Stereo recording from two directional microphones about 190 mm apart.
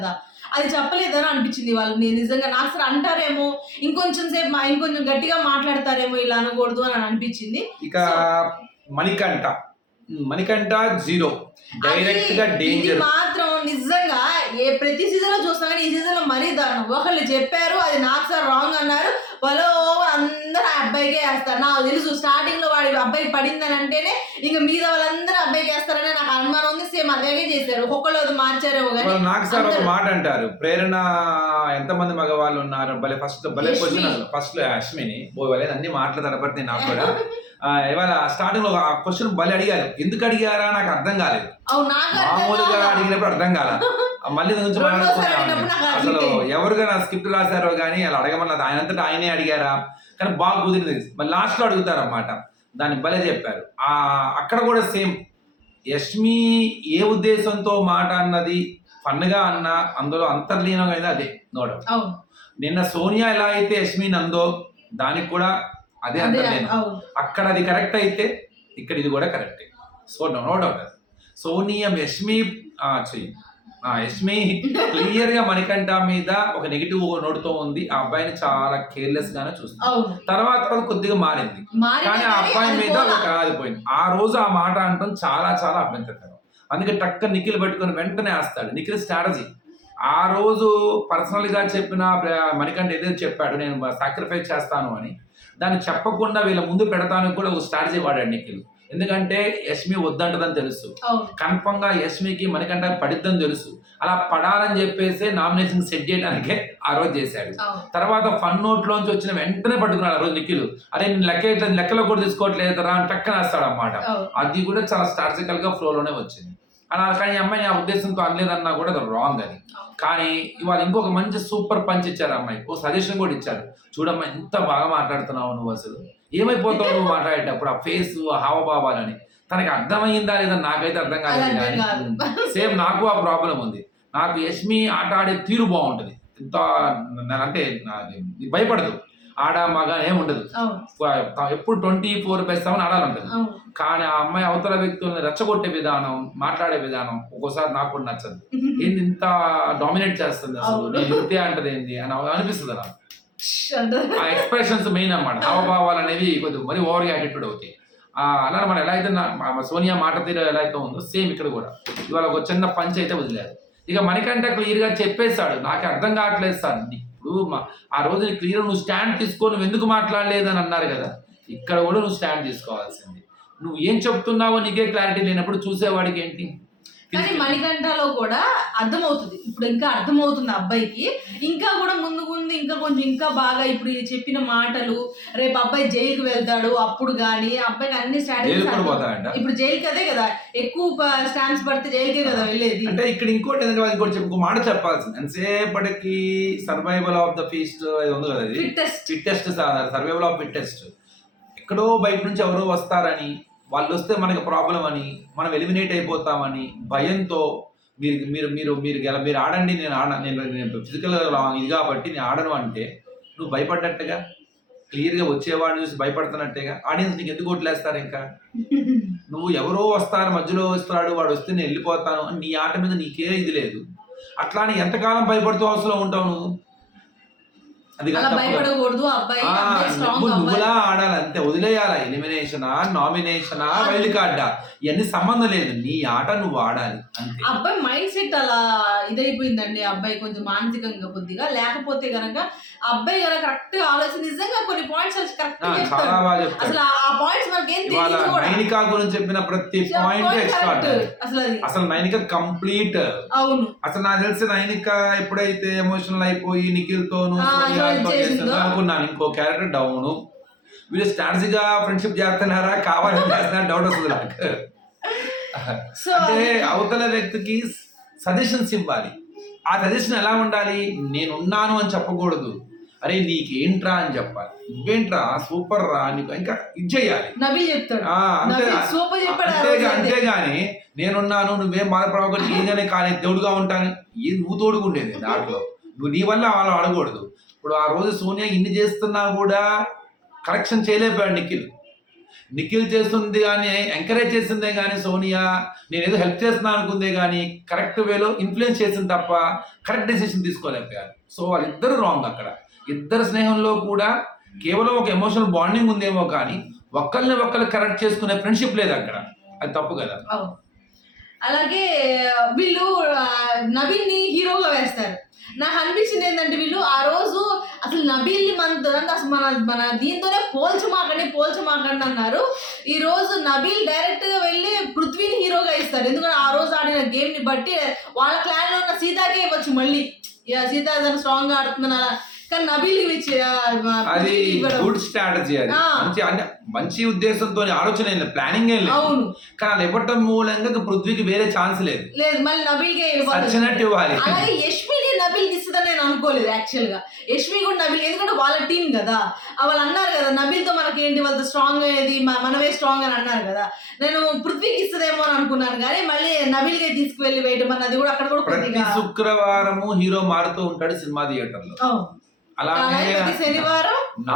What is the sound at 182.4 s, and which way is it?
A man's voice, 15° left (ahead or behind).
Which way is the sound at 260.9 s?
10° right (ahead or behind).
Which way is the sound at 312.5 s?
15° left (ahead or behind).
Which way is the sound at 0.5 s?
15° left (ahead or behind).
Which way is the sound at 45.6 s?
15° left (ahead or behind).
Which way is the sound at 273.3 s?
5° right (ahead or behind).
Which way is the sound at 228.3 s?
15° left (ahead or behind).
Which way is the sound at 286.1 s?
5° right (ahead or behind).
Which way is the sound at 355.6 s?
15° left (ahead or behind).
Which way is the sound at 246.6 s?
15° left (ahead or behind).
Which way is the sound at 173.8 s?
10° right (ahead or behind).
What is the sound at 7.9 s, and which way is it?
A man's voice, 15° right (ahead or behind).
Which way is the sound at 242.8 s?
15° left (ahead or behind).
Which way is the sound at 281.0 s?
5° right (ahead or behind).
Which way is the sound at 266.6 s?
5° right (ahead or behind).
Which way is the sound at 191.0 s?
15° left (ahead or behind).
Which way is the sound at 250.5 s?
15° left (ahead or behind).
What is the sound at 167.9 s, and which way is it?
Speech, 10° right (ahead or behind).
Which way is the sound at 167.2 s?
10° right (ahead or behind).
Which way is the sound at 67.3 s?
10° right (ahead or behind).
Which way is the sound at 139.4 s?
10° right (ahead or behind).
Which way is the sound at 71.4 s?
10° right (ahead or behind).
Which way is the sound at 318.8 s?
15° left (ahead or behind).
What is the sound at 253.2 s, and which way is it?
Speech, 15° left (ahead or behind).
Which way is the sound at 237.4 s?
15° left (ahead or behind).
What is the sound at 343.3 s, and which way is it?
Speech, 5° right (ahead or behind).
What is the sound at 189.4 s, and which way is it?
A man's voice, 15° left (ahead or behind).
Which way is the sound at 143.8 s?
10° right (ahead or behind).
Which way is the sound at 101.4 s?
10° right (ahead or behind).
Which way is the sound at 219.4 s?
10° right (ahead or behind).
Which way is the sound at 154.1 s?
10° right (ahead or behind).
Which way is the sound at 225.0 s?
10° right (ahead or behind).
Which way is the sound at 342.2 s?
15° left (ahead or behind).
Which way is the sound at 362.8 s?
15° left (ahead or behind).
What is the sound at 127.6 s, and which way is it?
Speech, 10° right (ahead or behind).